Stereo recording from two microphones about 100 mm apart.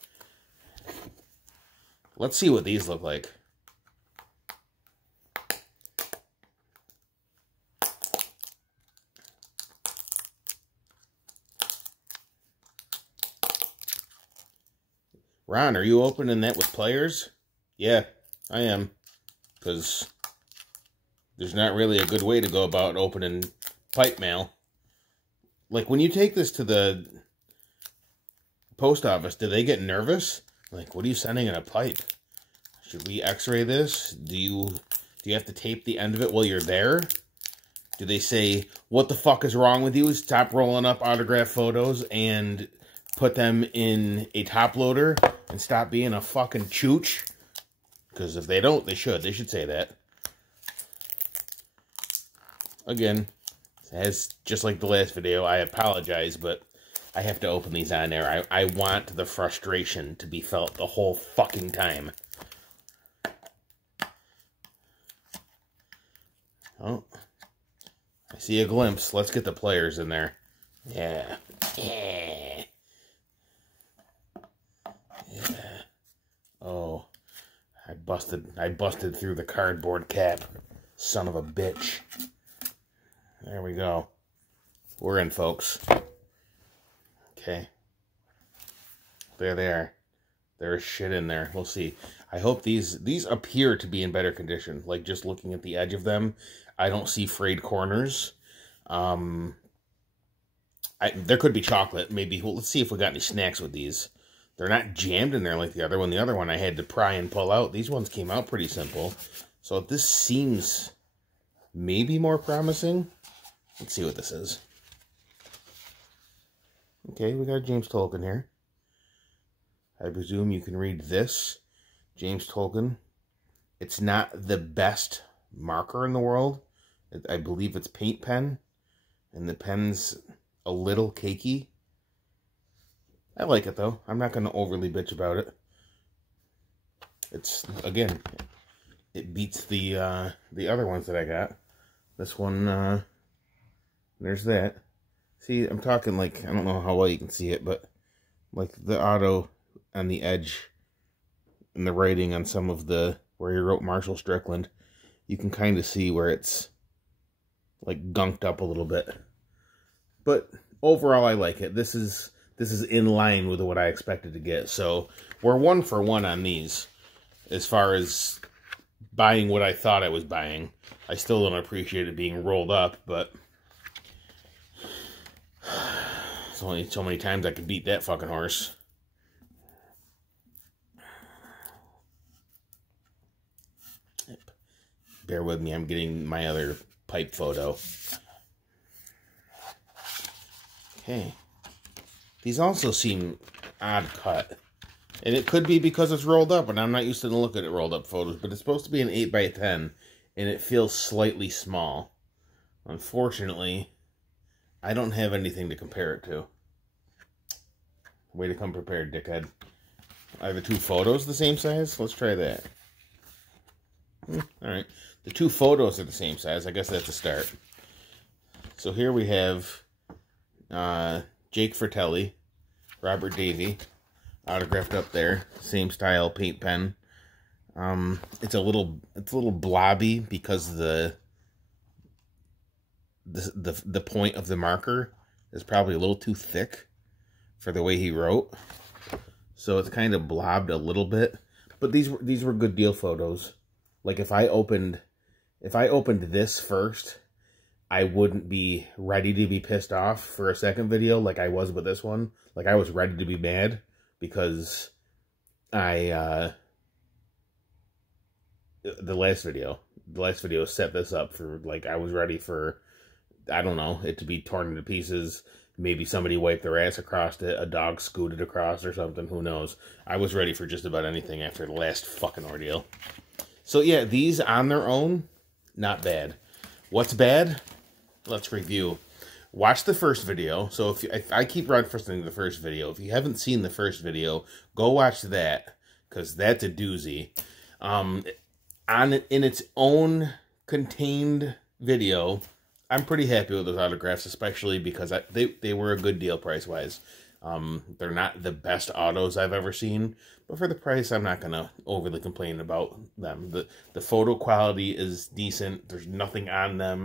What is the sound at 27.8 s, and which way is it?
Scissors, 10° right (ahead or behind).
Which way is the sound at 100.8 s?
5° right (ahead or behind).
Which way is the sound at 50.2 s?
25° right (ahead or behind).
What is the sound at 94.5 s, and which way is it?
Speech, 10° right (ahead or behind).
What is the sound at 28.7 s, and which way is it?
Speech, 15° right (ahead or behind).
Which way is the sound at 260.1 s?
25° left (ahead or behind).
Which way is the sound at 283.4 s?
Centre (ahead or behind).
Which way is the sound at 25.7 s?
15° right (ahead or behind).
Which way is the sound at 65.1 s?
Centre (ahead or behind).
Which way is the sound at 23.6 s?
10° right (ahead or behind).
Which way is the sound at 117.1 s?
15° right (ahead or behind).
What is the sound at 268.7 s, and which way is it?
Speech, 20° left (ahead or behind).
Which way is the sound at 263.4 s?
30° left (ahead or behind).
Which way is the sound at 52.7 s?
10° right (ahead or behind).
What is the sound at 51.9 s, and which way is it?
Crumpling, 20° right (ahead or behind).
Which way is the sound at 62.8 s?
5° right (ahead or behind).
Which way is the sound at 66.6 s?
10° right (ahead or behind).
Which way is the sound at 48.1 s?
10° right (ahead or behind).